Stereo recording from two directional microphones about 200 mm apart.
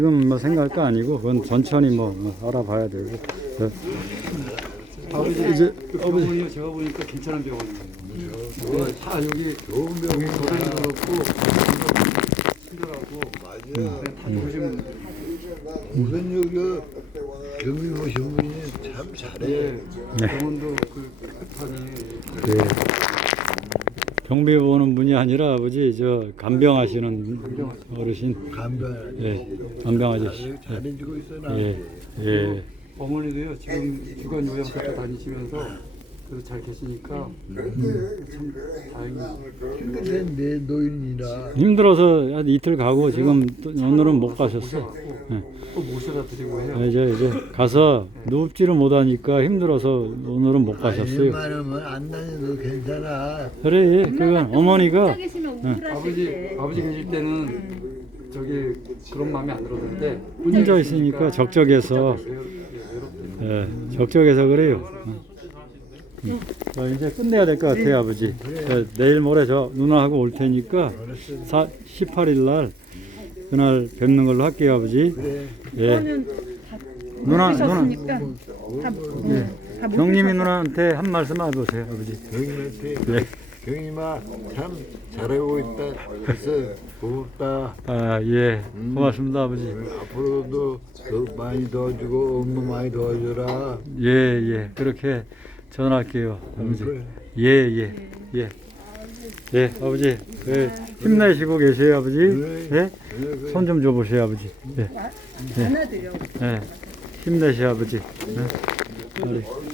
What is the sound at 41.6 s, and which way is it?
Speech, 30° right (ahead or behind).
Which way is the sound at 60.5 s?
40° right (ahead or behind).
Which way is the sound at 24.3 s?
30° right (ahead or behind).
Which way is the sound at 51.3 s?
5° right (ahead or behind).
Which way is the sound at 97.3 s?
10° right (ahead or behind).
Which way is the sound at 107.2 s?
5° right (ahead or behind).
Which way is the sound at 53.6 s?
30° right (ahead or behind).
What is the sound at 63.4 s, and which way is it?
Speech, 40° right (ahead or behind).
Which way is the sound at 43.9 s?
30° right (ahead or behind).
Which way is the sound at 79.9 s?
15° right (ahead or behind).